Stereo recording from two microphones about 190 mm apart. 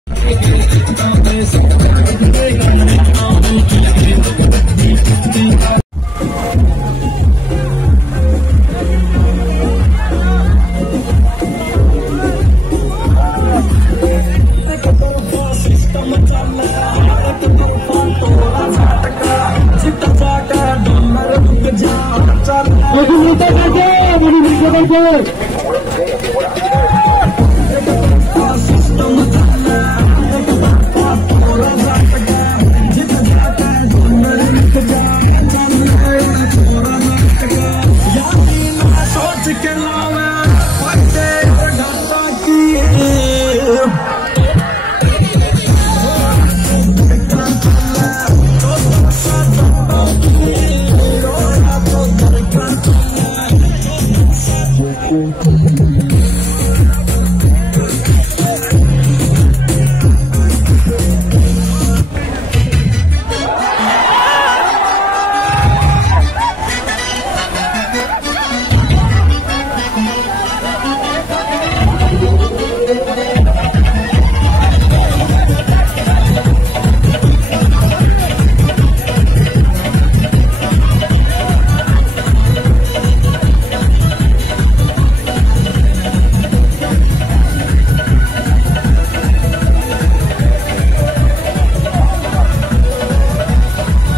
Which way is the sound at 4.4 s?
45° left (ahead or behind).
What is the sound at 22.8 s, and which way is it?
Music, 25° left (ahead or behind).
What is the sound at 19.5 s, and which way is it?
Music, centre (ahead or behind).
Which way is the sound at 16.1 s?
35° left (ahead or behind).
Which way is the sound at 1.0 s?
65° left (ahead or behind).